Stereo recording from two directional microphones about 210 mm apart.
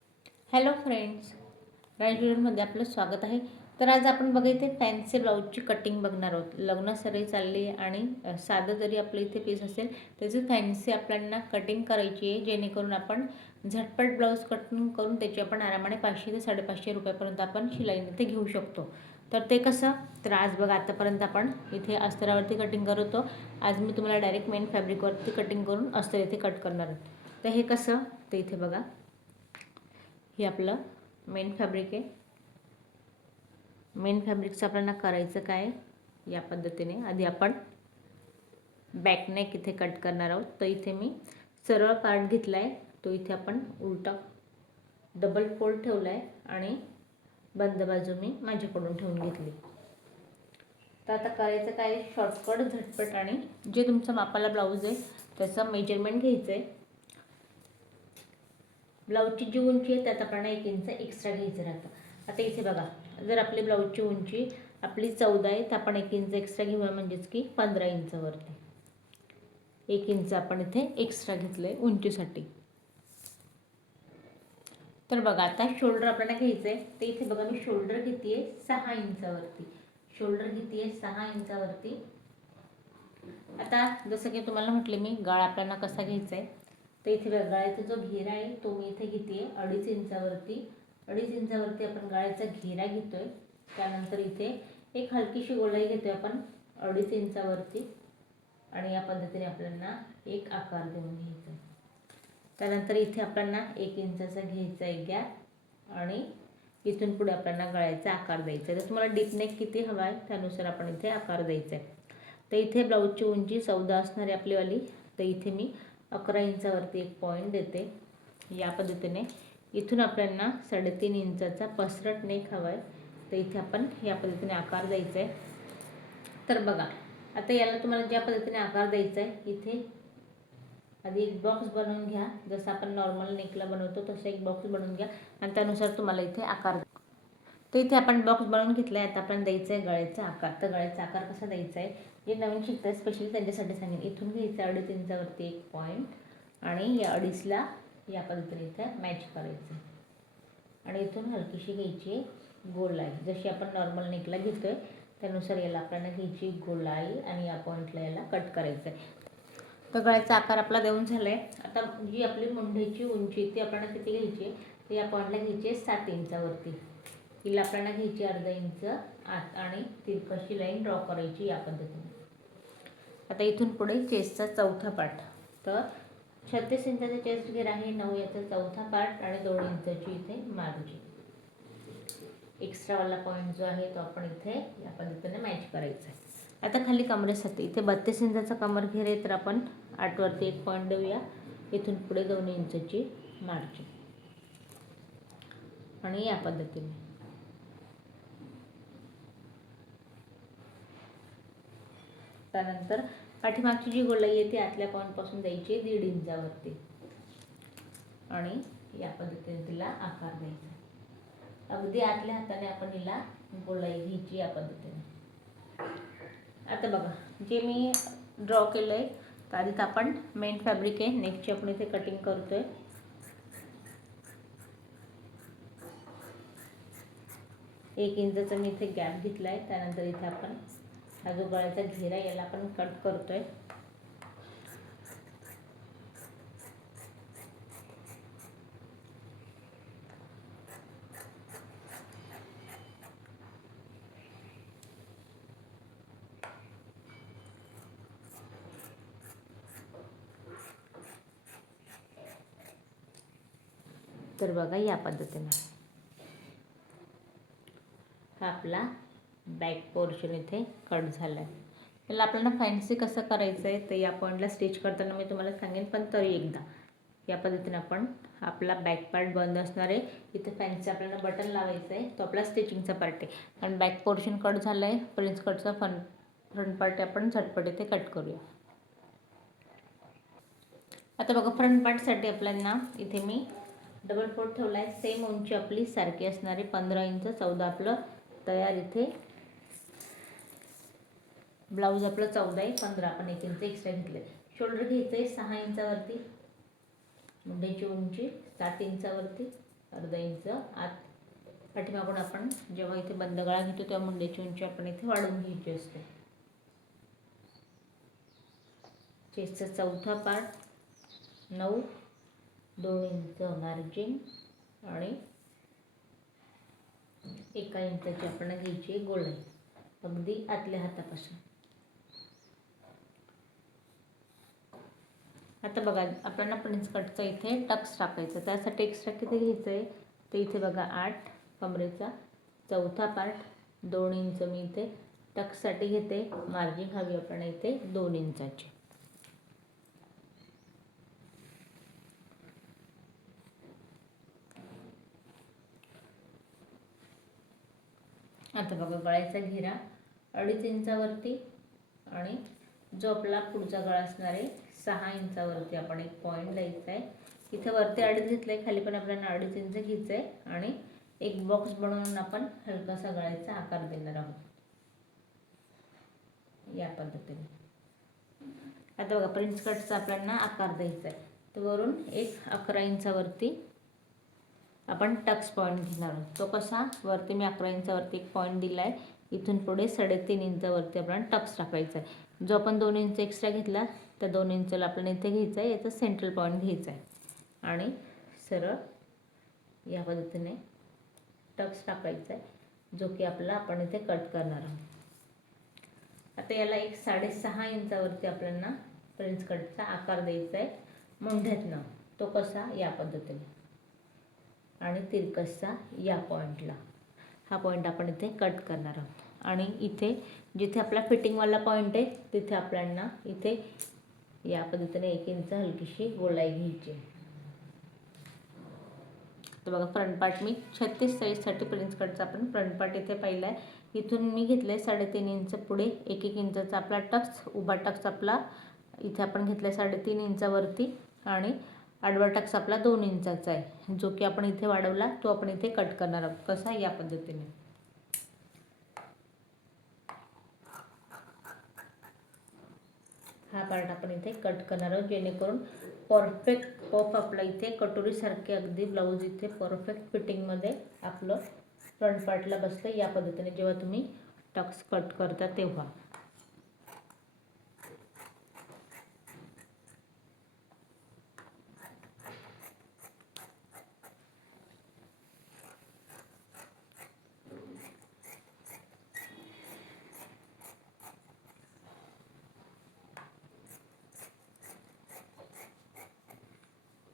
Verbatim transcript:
Hello friends, राजवीरमध्ये आपलं स्वागत आहे. तर आज आपण बघा इथे फॅन्सी ब्लाऊजची कटिंग बघणार आहोत. लग्न सराई चालली आहे आणि साधं जरी आपलं इथे पीस असेल त्याची फॅन्सी आपल्याला कटिंग करायची आहे, जेणेकरून आपण झटपट ब्लाऊज कटिंग करून त्याची आपण आरामाने पाचशे ते साडेपाचशे रुपयापर्यंत आपण शिलाईने ते घेऊ शकतो. तर ते कसं, तर आज बघा आतापर्यंत आपण इथे अस्तरावरती कटिंग करत होतो. आज मी तुम्हाला डायरेक्ट मेन फॅब्रिकवरती कटिंग करून अस्तर इथे कट करणार आहे. तर हे कसं, ते इथे बघा, हे आपलं मेन फॅब्रिक आहे. मेन फॅब्रिकचं आपल्याला करायचं काय, या पद्धतीने आधी आपण बॅक नेक इथे कट करणार आहोत. तर इथे मी सरळ पार्ट घेतला आहे, तो इथे आपण उलटा डबल फोल्ड ठेवला आहे आणि बंद बाजू मी माझ्याकडून ठेवून घेतली. तर आता करायचं काय, शॉर्टकट झटपट आणि जे तुमचं मापाला ब्लाऊज आहे त्याचं मेजरमेंट घ्यायचं आहे. ब्लाऊजची जी उंची आहे त्यात आपल्याला एक इंच एक्स्ट्रा घ्यायचं राहतं. आता इथे बघा, जर आपली ब्लाऊजची उंची आपली चौदा आहे तर आपण एक इंच एक्स्ट्रा घेऊया, म्हणजेच की पंधरा इंचावरती एक इंच आपण इथे एक्स्ट्रा घेतलं आहे उंचीसाठी. तर बघा आता शोल्डर आपल्याला घ्यायचं आहे. तर इथे बघा मी शोल्डर घेते आहे सहा इंचावरती शोल्डर घेते आहे सहा इंचावरती. आता जसं की तुम्हाला म्हटले मी, गाळ आपल्याला कसा घ्यायचा आहे, तर इथे गाळ्याचा जो घेरा आहे तो मी इथे घेते आहे अडीच इंचावरती अडीच इंचावरती आपण गाळ्याचा घेरा घेतोय. त्यानंतर इथे एक हलकीशी गोलाई घेतोय आपण अडीच इंचावरती आणि या पद्धतीने आपल्याला एक आकार देऊन घ्यायचा. त्यानंतर इथे आपल्याला एक इंचाचा घ्यायचा आहे गॅप आणि इथून पुढे आपल्याला गळ्याचा आकार द्यायचा आहे. तर तुम्हाला डीप नेक किती हवा आहे त्यानुसार आपण इथे आकार द्यायचा आहे. तर इथे ब्लाऊजची उंची चौदा असणार आहे आपलीवाली. तर इथे मी अकरा इंचावरती एक पॉईंट देते. या पद्धतीने इथून आपल्याला साडेतीन इंचाचा पसरट नेक हवा आहे. तर इथे आपण या पद्धतीने आकार द्यायचा आहे. तर बघा आता याला तुम्हाला ज्या पद्धतीने आकार द्यायचा आहे, इथे आधी एक बॉक्स बनवून घ्या. जसं आपण नॉर्मल नेकला बनवतो तसं एक बॉक्स बनवून घ्या आणि त्यानुसार तुम्हाला इथे आकार. तर इथे आपण बॉक्स बनवून घेतला आहे. आता आपण द्यायचं आहे गळ्याचा आकार. तर गळ्याचा आकार कसा द्यायचा आहे, जे नवीन शिकतात स्पेशली त्यांच्यासाठी सांगेन. इथून घ्यायचं अडीच इंचावरती एक पॉईंट आणि या अडीचला या पद्धतीने इथे मॅच करायचं आणि इथून हलकीशी घ्यायची गोलाई, जशी आपण नॉर्मल नेकला घेतो आहे त्यानुसार याला आपल्याला घ्यायची गोलाई आणि या पॉईंटला याला कट करायचं आहे. तर गळ्याचा आकार आपला देऊन झाला आहे. आता जी आपली मुंढ्याची उंची ती आपल्याला किती घ्यायची आहे, तर या पॉईंटला घ्यायची आहे सात इंचावरती. हिला आपल्याला घ्यायची अर्धा इंच आत आणि तिरकशी लाईन ड्रॉ करायची या पद्धतीने. आता इथून पुढे चेस्टचा चौथा पार्ट. तर छत्तीस इंचाचा चेस्ट घेर आहे, नऊ याचा चौथा पार्ट आणि दोन इंचाची इथे मार्जिन. एक्स्ट्रावाला पॉईंट जो आहे तो आपण इथे या पद्धतीने मॅच करायचा आहे. आता खाली कमरेसाठी इथे बत्तीस इंचाचा कमर घेर आहे, तर आपण आठवरती एक पॉईंट देऊया. इथून पुढे दोन इंचाची मार्जिन आणि या पद्धतीने. त्यानंतर पाठीमागची जी गोलाई आहे ती आतल्या पॉईंटपासून द्यायची दीड इंचावरती आणि या पद्धतीने तिला आकार द्यायचा. अगदी आतल्या हाताने आपण हिला गोलाई घ्यायची या पद्धतीने. आता बघा जे मी ड्रॉ केलं आहे, तर आधी तर आपण मेन फॅब्रिक आहे नेकची आपण इथे कटिंग करतोय. एक इंचाचा मी इथे गॅप घेतला आहे. त्यानंतर इथे आपण हा जो गळ्याचा घेरा याला आपण कट करतोय. तर बघा या पद्धतीने हा आपला बॅक पोर्शन इथे कट झाला आहे. त्याला आपल्याला फॅन्सी कसं करायचं आहे ते या पॉईंटला स्टिच करताना मी तुम्हाला सांगेन, पण तरी एकदा या पद्धतीने आपण आपला बॅक पार्ट बंद असणार आहे. इथे फॅन्सी आपल्याला बटन लावायचं आहे, तो आपला स्टिचिंगचा पार्ट आहे. कारण बॅक पोर्शन कट झाला आहे, प्रिन्स कटचा फ्रंट फ्रंट पार्ट आपण झटपट इथे कट करूया. आता बघा फ्रंट पार्टसाठी आपल्याला इथे मी डबल फोल्ड ठेवला आहे. सेम उंची आपली सारखी असणार आहे, पंधरा इंच चौदा आपलं तयार. इथे ब्लाऊज आपलं चौदा आहे, पंधरा आपण एक इंच एक्स्ट्रा घेतले. शोल्डर घ्यायचं आहे सहा इंचावरती, मुंड्याची उंची सात इंचावरती, अर्धा इंच आत पाठीमागून आपण जेव्हा इथे बंद गळा घेतो तेव्हा मुंड्याची उंची आपण इथे वाढवून घ्यायची असते. चेस्टचा चौथा पार्ट नऊ, दोन इंच मार्जिन आणि एका इंचाची आपण घ्यायची गोलाई अगदी आतल्या हातापासून. आता बघा आपल्याला प्रिन्स कटचा इथे टक्स टाकायचा, त्यासाठी एक्स्ट्रा किती घ्यायचं आहे ते इथे बघा आठ, कमरेचा चौथा पार्ट दोन इंच मी इथे टक्ससाठी घेते. मार्जिन हवी आपण इथे दोन इंचाची. आता बघा गळ्याचा घेरा अडीच इंचावरती आणि जो आपला पुढचा गळा असणार आहे सहा इंचावरती आपण एक पॉईंट द्यायचा आहे. इथे वरती अडीच घेतलं आहे, खाली पण आपल्याला अडीच इंच घ्यायचं आहे आणि एक बॉक्स बनवून आपण हलकासा गळ्याचा आकार देणार आहोत या पद्धतीने. आता बघा प्रिन्स कटचा आपल्याला आकार द्यायचा आहे, तर वरून एक अकरा इंचावरती आपण टक्स पॉईंट घेणार आहोत. तो कसा, वरती मी अकरा इंचावरती एक पॉईंट दिला आहे, इथून पुढे साडेतीन इंचावरती आपल्याला टक्स टाकायचा आहे. जो आपण दोन इंच एक्स्ट्रा घेतला त्या दोन इंचला आपल्याला इथे घ्यायचा आहे, याचा सेंट्रल पॉईंट घ्यायचा आहे आणि सरळ या पद्धतीने टक्स टाकायचा आहे, जो की आपला आपण इथे कट करणार आहोत. आता याला एक साडेसहा इंचावरती आपल्याला प्रिन्स कटचा आकार द्यायचा आहे मुंढ्यातनं. तो कसा, या पद्धतीने आणि तिरकसचा या पॉईंटला. हा पॉईंट आपण इथे कट करणार आहोत आणि इथे जिथे आपला फिटिंगवाला पॉईंट आहे तिथे आपल्याला इथे या पद्धतीने एक इंच हलकीशी गोलाई घ्यायची. तर बघा फ्रंट पार्ट मी छत्तीस साईजसाठी प्रिन्स कटचा आपण फ्रंट पार्ट इथे पाहिला आहे. इथून मी घेतलं आहे साडेतीन इंच, पुढे एक एक इंचाचा आपला टक्स, उभा टक्स आपला इथे आपण घेतला आहे साडेतीन इंचावरती आणि आडवा टक्स आपला दोन इंचाचा आहे, जो की आपण इथे वाढवला तो आपण इथे कट करणार आहोत. कसा, या पद्धतीने. हा पार्ट आपण इथे कट करणार आहोत, जेणेकरून परफेक्ट पफ आपला इथे कटोरीसारखे अगदी ब्लाऊज इथे परफेक्ट फिटिंगमध्ये आपलं फ्रंट पार्टला बसतं या पद्धतीने जेव्हा तुम्ही टक्स कट करता तेव्हा.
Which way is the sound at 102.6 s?
40° left (ahead or behind).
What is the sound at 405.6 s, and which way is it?
A woman's voice, 40° left (ahead or behind).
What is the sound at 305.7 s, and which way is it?
A woman's voice, 50° left (ahead or behind).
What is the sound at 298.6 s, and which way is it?
A woman's voice, 50° left (ahead or behind).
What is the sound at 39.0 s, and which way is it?
A woman's voice, 40° left (ahead or behind).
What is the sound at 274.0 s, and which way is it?
A woman's voice, 20° left (ahead or behind).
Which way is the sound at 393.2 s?
40° left (ahead or behind).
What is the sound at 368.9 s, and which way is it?
Speech, 30° left (ahead or behind).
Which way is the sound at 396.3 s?
50° left (ahead or behind).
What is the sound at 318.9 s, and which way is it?
Speech, 40° left (ahead or behind).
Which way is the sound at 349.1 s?
45° left (ahead or behind).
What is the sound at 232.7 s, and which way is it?
A woman's voice, 45° left (ahead or behind).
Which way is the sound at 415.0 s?
35° left (ahead or behind).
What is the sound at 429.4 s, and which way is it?
A woman's voice, 20° left (ahead or behind).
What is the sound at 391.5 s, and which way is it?
A woman's voice, 40° left (ahead or behind).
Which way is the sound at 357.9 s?
45° left (ahead or behind).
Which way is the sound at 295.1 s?
45° left (ahead or behind).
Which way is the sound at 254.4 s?
20° left (ahead or behind).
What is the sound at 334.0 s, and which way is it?
A woman's voice, 20° left (ahead or behind).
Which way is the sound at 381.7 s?
20° left (ahead or behind).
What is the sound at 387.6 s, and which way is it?
A woman's voice, 40° left (ahead or behind).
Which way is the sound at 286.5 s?
25° left (ahead or behind).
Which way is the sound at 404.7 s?
40° left (ahead or behind).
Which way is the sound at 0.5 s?
25° left (ahead or behind).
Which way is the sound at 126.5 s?
45° left (ahead or behind).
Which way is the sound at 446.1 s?
40° left (ahead or behind).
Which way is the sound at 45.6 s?
45° left (ahead or behind).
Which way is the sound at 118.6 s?
30° left (ahead or behind).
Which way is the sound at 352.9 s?
50° left (ahead or behind).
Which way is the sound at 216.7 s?
40° left (ahead or behind).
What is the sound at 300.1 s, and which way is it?
A woman's voice, 45° left (ahead or behind).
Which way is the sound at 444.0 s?
35° left (ahead or behind).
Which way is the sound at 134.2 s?
40° left (ahead or behind).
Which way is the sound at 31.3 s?
40° left (ahead or behind).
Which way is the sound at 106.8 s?
45° left (ahead or behind).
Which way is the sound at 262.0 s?
20° left (ahead or behind).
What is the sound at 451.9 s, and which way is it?
A woman's voice, 30° left (ahead or behind).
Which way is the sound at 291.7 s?
25° left (ahead or behind).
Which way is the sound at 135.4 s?
35° left (ahead or behind).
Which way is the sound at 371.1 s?
45° left (ahead or behind).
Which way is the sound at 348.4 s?
30° left (ahead or behind).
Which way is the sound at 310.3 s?
40° left (ahead or behind).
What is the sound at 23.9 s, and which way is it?
A woman's voice, 25° left (ahead or behind).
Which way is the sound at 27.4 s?
40° left (ahead or behind).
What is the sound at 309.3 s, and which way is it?
A woman's voice, 40° left (ahead or behind).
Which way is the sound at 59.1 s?
40° left (ahead or behind).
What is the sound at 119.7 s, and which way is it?
A woman's voice, 35° left (ahead or behind).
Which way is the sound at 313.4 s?
30° left (ahead or behind).